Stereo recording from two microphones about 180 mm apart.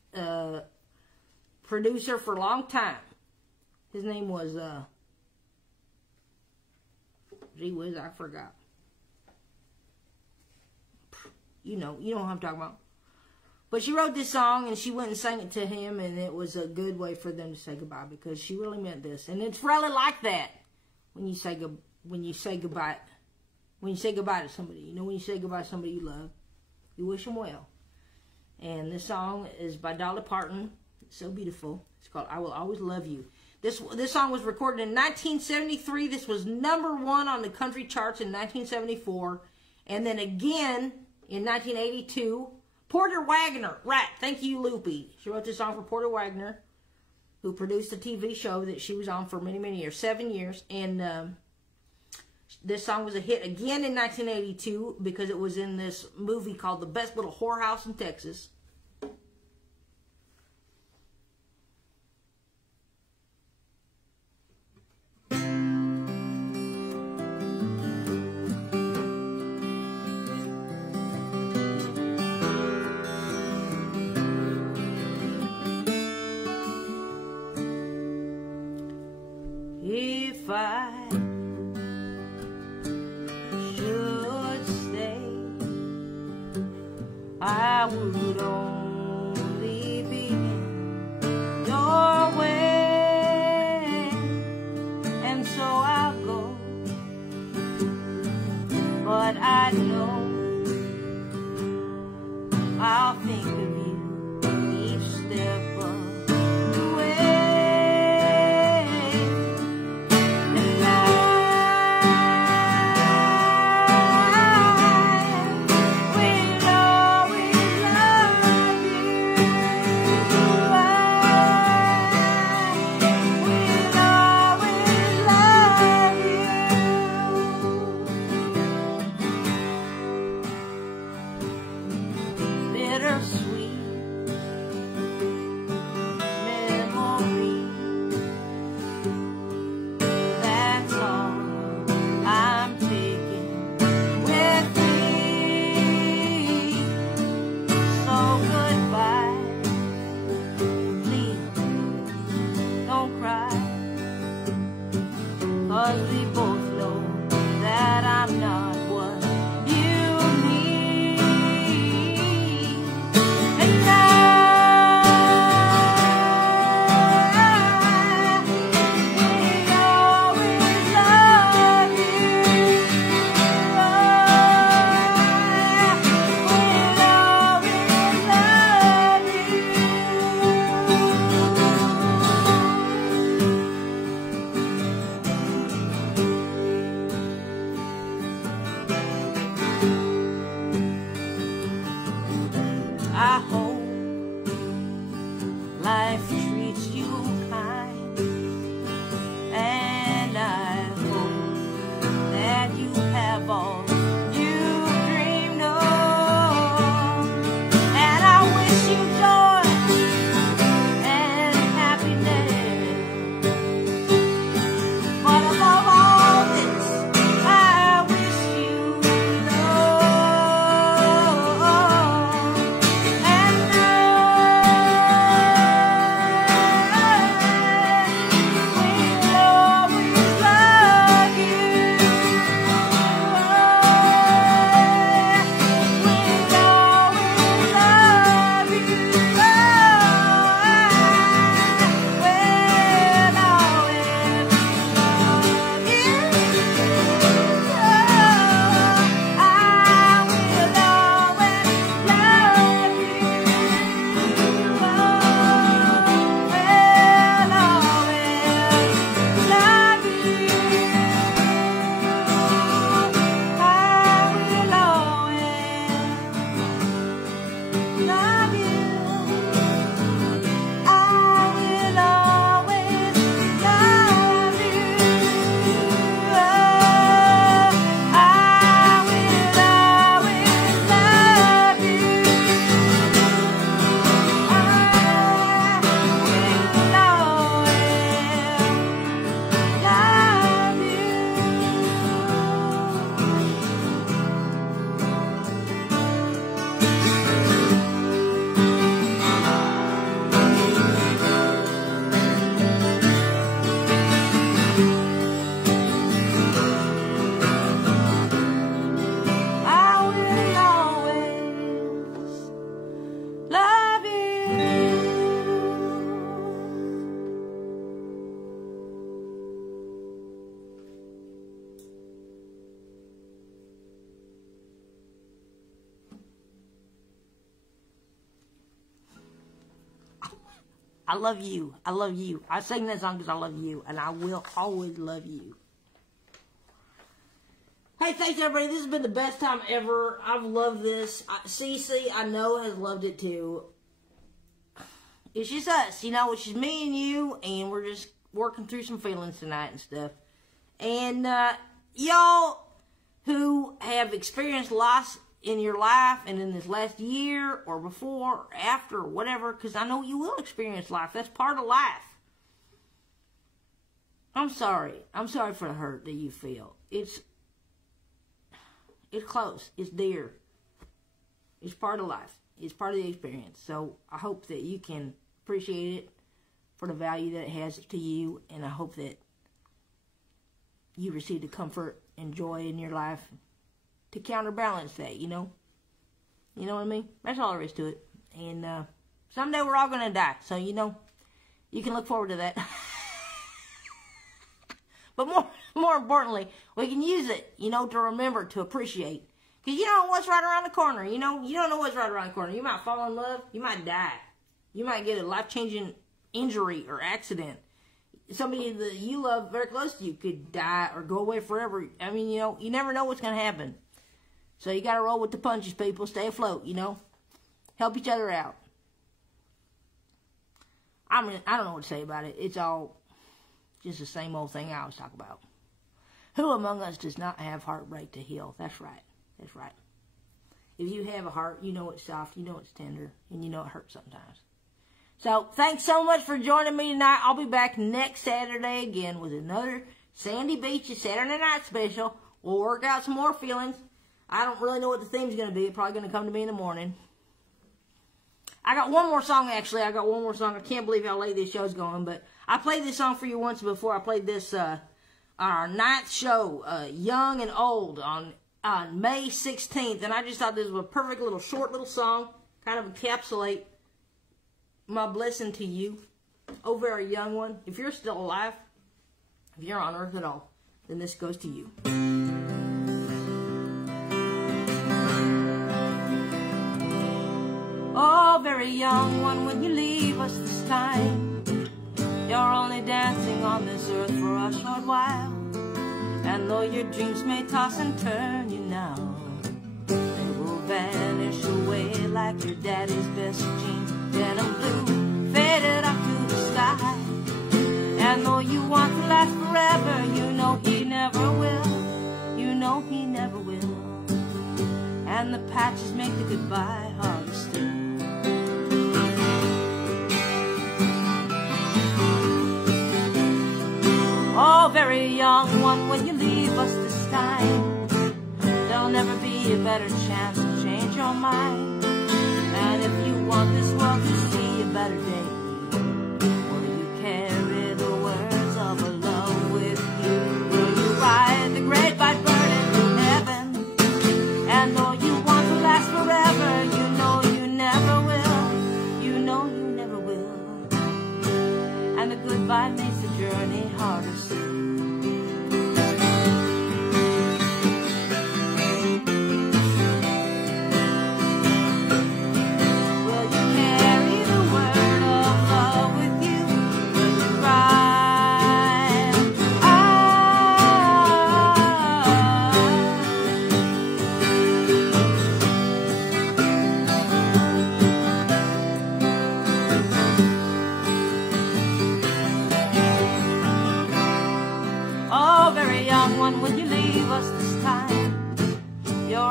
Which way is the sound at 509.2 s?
Centre (ahead or behind).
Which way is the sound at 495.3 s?
10° left (ahead or behind).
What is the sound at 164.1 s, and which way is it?
Music, centre (ahead or behind).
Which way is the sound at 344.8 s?
5° left (ahead or behind).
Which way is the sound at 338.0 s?
25° left (ahead or behind).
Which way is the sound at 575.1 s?
Centre (ahead or behind).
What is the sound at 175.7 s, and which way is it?
Music, 10° left (ahead or behind).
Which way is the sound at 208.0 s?
Centre (ahead or behind).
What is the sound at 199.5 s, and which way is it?
Music, centre (ahead or behind).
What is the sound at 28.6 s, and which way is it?
Speech, 5° left (ahead or behind).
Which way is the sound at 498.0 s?
10° left (ahead or behind).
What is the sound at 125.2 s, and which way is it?
Music, 15° left (ahead or behind).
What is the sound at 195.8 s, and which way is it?
Music, centre (ahead or behind).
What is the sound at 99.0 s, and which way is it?
Music, 10° left (ahead or behind).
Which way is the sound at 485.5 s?
20° right (ahead or behind).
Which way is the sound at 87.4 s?
5° left (ahead or behind).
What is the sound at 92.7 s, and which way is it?
Music, centre (ahead or behind).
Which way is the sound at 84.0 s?
10° left (ahead or behind).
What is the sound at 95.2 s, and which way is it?
Music, 10° left (ahead or behind).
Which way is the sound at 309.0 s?
10° right (ahead or behind).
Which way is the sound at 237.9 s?
10° left (ahead or behind).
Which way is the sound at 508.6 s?
15° right (ahead or behind).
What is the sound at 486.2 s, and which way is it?
Speech, 5° left (ahead or behind).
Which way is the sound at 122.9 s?
10° right (ahead or behind).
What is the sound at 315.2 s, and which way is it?
Music, 10° right (ahead or behind).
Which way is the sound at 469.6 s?
10° left (ahead or behind).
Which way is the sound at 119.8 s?
10° right (ahead or behind).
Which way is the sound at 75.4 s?
15° right (ahead or behind).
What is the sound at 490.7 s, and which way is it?
Music, 10° left (ahead or behind).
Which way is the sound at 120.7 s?
10° left (ahead or behind).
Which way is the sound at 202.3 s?
10° left (ahead or behind).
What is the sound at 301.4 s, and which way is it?
Music, 20° right (ahead or behind).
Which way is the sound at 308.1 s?
25° right (ahead or behind).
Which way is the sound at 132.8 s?
10° left (ahead or behind).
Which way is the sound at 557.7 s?
5° left (ahead or behind).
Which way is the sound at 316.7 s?
Centre (ahead or behind).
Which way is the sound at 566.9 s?
20° right (ahead or behind).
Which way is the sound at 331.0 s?
5° left (ahead or behind).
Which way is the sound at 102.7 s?
10° left (ahead or behind).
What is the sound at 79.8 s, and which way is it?
Music, 10° left (ahead or behind).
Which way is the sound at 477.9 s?
10° left (ahead or behind).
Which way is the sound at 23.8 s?
Centre (ahead or behind).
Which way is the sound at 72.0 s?
20° right (ahead or behind).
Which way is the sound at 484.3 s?
10° left (ahead or behind).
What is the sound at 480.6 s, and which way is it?
Speech, 10° left (ahead or behind).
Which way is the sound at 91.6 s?
Centre (ahead or behind).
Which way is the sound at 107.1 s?
10° left (ahead or behind).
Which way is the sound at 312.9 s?
Centre (ahead or behind).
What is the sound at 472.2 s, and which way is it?
Music, 20° right (ahead or behind).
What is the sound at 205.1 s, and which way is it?
Music, 10° left (ahead or behind).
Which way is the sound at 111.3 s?
5° left (ahead or behind).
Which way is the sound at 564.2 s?
10° right (ahead or behind).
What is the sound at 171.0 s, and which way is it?
Music, 10° left (ahead or behind).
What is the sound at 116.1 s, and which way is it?
Music, 10° left (ahead or behind).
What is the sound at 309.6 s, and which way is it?
Music, 15° left (ahead or behind).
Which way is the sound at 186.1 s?
15° right (ahead or behind).